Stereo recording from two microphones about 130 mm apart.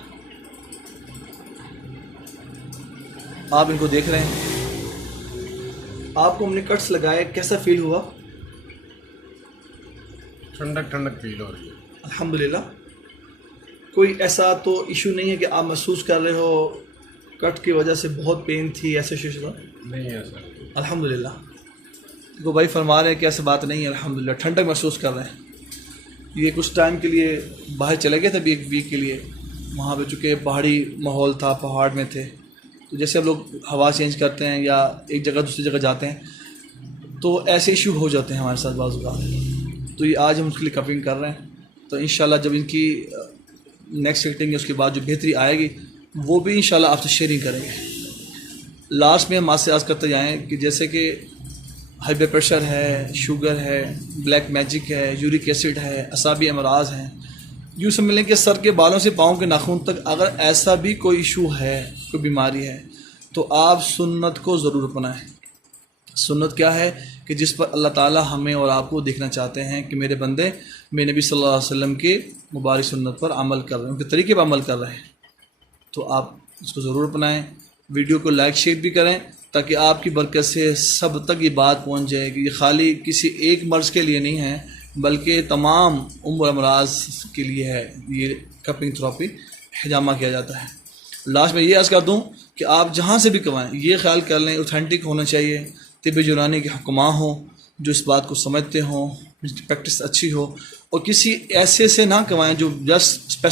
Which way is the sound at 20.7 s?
90° right.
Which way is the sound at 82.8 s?
35° right (ahead or behind).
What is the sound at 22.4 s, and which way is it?
A man's voice, 30° right (ahead or behind).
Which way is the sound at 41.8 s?
35° right (ahead or behind).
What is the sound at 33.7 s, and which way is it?
Speech, 35° right (ahead or behind).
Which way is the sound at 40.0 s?
35° right (ahead or behind).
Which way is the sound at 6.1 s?
65° right (ahead or behind).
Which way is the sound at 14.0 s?
75° right (ahead or behind).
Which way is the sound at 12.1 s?
90° right.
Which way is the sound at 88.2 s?
40° right (ahead or behind).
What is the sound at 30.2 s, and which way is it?
Speech, 35° right (ahead or behind).